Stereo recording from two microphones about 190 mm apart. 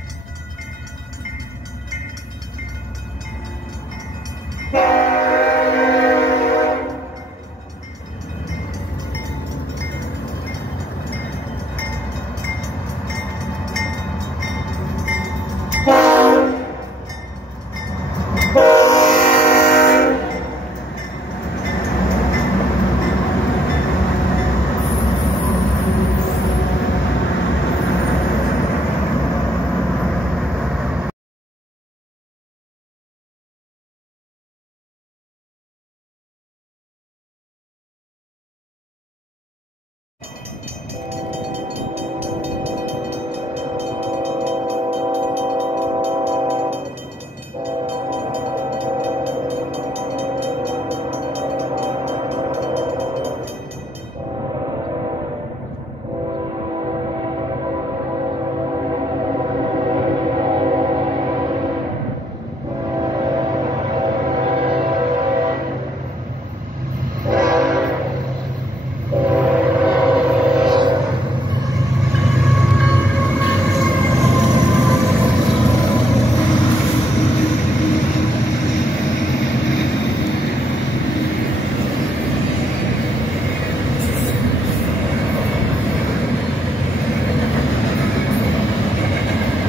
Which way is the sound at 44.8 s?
30° right (ahead or behind).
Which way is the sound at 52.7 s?
10° right (ahead or behind).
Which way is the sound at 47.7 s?
30° right (ahead or behind).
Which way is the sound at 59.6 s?
25° right (ahead or behind).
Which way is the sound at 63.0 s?
20° right (ahead or behind).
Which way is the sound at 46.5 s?
10° right (ahead or behind).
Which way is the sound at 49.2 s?
10° right (ahead or behind).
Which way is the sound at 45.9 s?
30° right (ahead or behind).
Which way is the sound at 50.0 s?
30° right (ahead or behind).